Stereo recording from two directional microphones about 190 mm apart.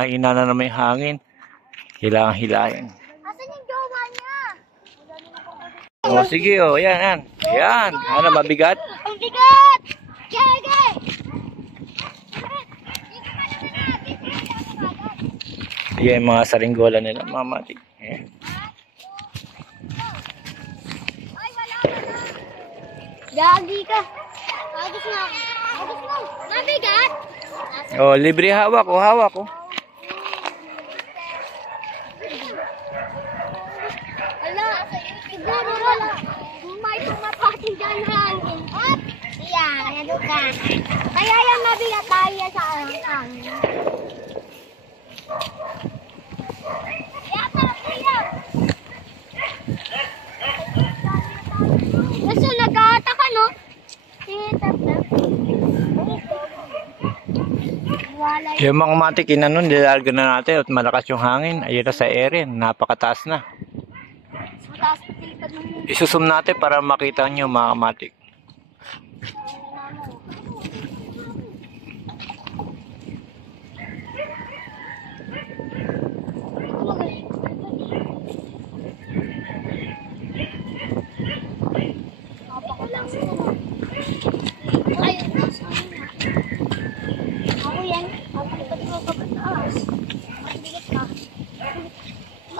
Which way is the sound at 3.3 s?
10° right (ahead or behind).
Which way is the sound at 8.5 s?
10° right (ahead or behind).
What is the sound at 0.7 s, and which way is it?
Speech, 25° right (ahead or behind).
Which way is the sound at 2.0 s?
10° right (ahead or behind).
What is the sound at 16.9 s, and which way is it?
Speech, 10° left (ahead or behind).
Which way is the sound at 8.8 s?
5° left (ahead or behind).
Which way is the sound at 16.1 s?
10° right (ahead or behind).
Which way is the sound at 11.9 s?
15° right (ahead or behind).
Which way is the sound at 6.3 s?
5° left (ahead or behind).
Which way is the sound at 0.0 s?
15° right (ahead or behind).